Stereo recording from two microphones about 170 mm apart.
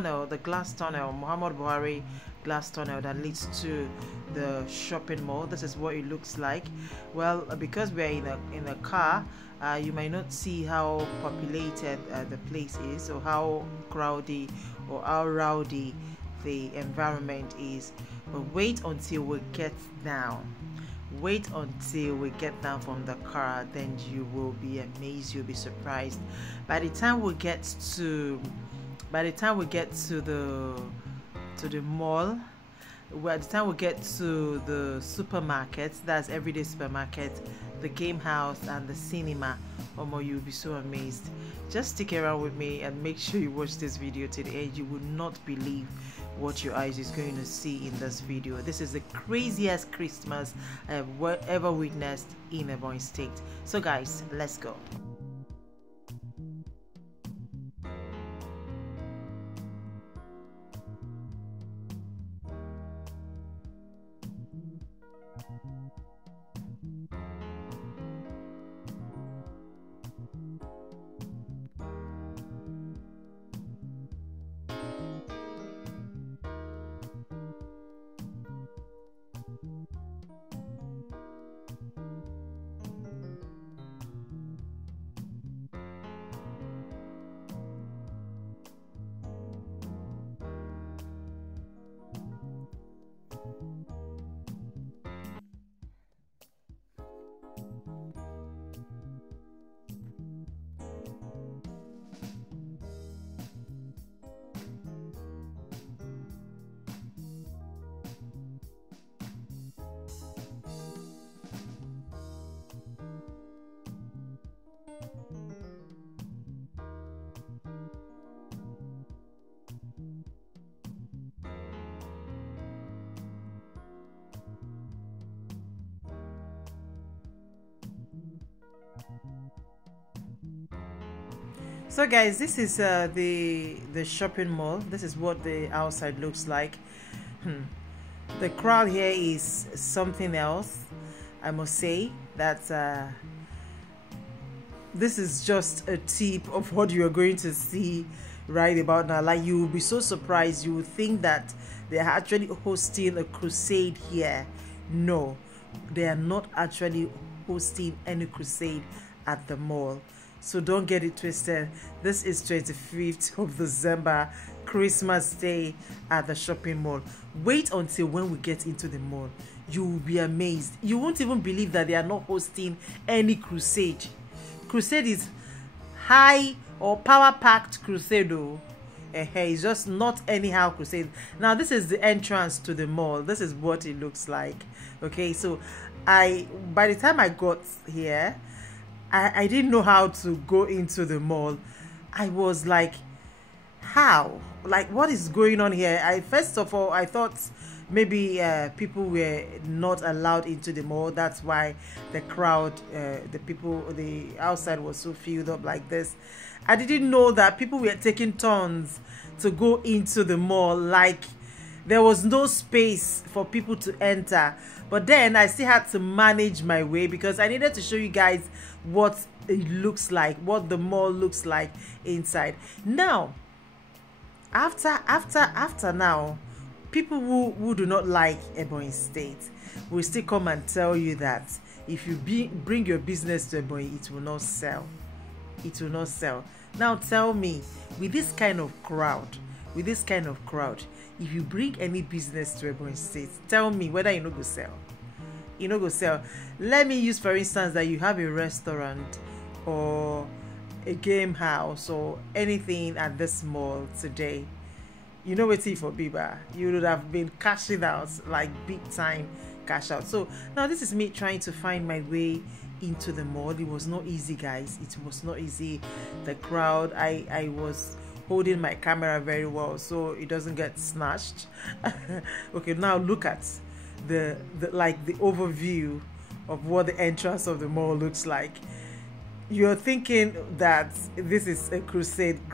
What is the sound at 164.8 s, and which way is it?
Speech, 15° left (ahead or behind).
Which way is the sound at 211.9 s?
15° left (ahead or behind).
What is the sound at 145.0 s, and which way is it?
Speech, 15° left (ahead or behind).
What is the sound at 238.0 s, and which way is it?
Speech, centre (ahead or behind).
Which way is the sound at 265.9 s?
Centre (ahead or behind).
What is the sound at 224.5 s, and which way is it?
A woman's voice, 15° left (ahead or behind).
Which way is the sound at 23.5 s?
Centre (ahead or behind).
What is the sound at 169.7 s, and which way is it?
Speech, 15° left (ahead or behind).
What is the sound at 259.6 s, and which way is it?
Speech, 15° left (ahead or behind).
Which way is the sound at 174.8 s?
10° left (ahead or behind).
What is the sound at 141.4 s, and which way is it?
Speech, 15° left (ahead or behind).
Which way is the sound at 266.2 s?
10° left (ahead or behind).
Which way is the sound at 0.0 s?
Centre (ahead or behind).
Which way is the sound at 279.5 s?
15° left (ahead or behind).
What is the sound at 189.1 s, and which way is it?
A man's voice, 15° left (ahead or behind).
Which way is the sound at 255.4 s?
15° left (ahead or behind).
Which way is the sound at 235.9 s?
15° left (ahead or behind).